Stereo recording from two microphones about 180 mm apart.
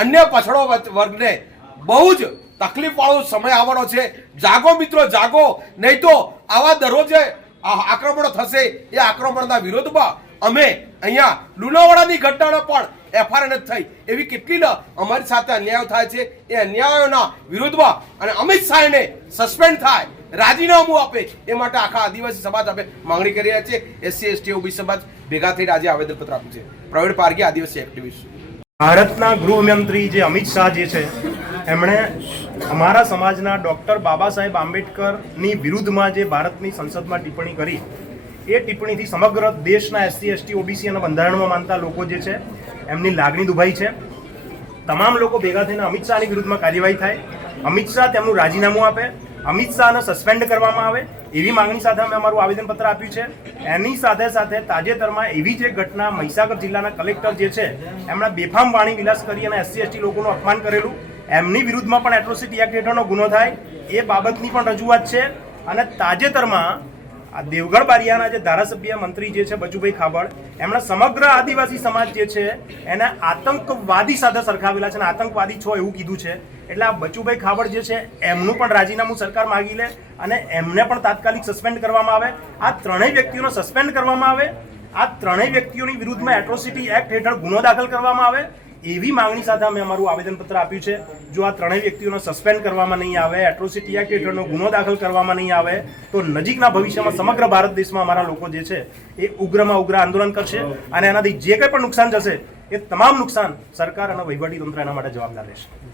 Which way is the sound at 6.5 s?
15° right (ahead or behind).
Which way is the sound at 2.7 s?
20° right (ahead or behind).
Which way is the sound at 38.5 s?
10° right (ahead or behind).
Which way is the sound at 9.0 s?
10° right (ahead or behind).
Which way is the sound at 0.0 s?
15° right (ahead or behind).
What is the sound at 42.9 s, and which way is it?
A man's voice, 10° right (ahead or behind).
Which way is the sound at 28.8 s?
10° right (ahead or behind).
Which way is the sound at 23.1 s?
15° right (ahead or behind).